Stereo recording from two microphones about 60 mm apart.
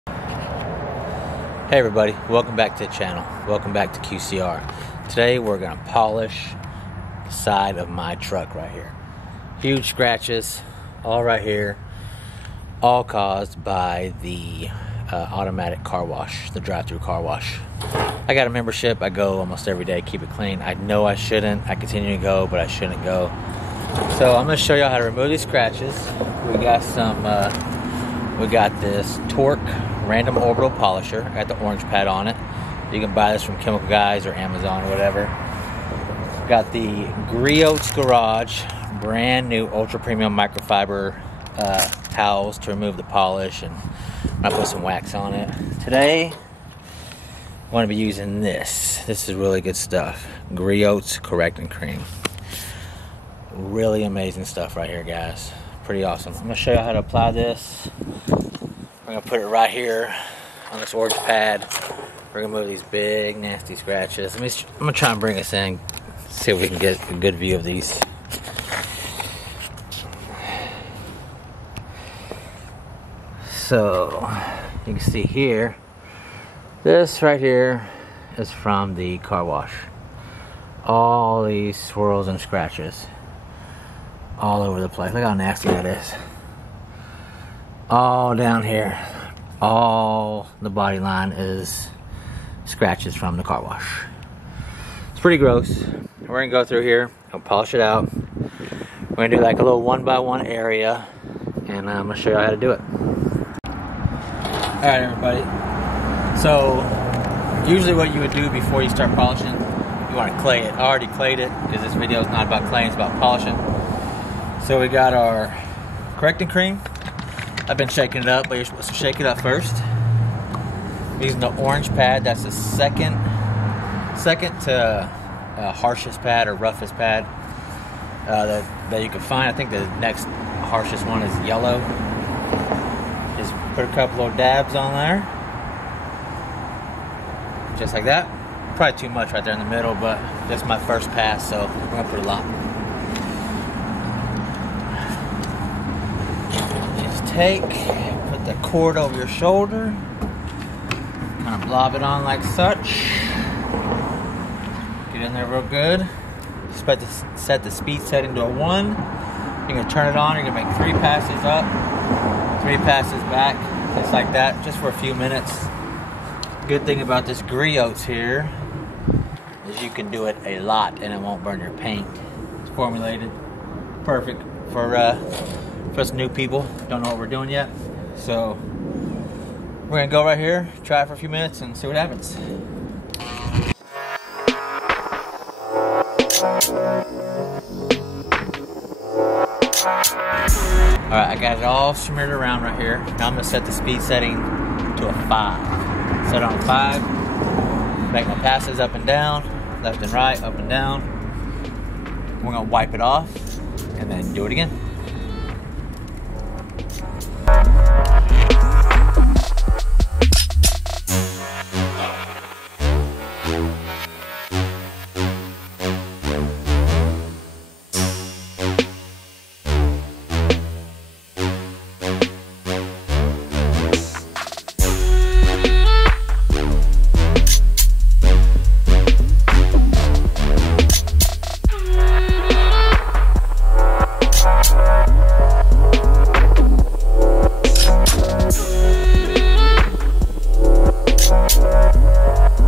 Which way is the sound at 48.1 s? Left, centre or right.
Centre.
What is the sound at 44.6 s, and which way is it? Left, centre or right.
Speech, centre.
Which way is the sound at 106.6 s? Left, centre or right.
Right.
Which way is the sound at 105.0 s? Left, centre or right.
Left.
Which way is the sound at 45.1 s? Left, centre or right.
Right.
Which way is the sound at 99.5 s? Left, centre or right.
Right.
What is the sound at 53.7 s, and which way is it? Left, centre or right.
Speech, centre.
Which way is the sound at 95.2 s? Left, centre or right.
Right.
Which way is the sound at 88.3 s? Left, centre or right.
Right.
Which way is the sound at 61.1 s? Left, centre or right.
Left.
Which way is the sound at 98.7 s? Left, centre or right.
Centre.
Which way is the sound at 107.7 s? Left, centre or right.
Left.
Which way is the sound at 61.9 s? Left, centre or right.
Left.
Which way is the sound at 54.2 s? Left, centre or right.
Centre.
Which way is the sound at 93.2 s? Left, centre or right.
Centre.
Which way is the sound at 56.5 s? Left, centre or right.
Right.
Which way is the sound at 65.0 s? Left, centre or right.
Right.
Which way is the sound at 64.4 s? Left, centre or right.
Left.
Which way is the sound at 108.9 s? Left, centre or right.
Right.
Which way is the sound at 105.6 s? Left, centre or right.
Right.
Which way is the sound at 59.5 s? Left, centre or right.
Centre.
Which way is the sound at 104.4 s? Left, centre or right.
Left.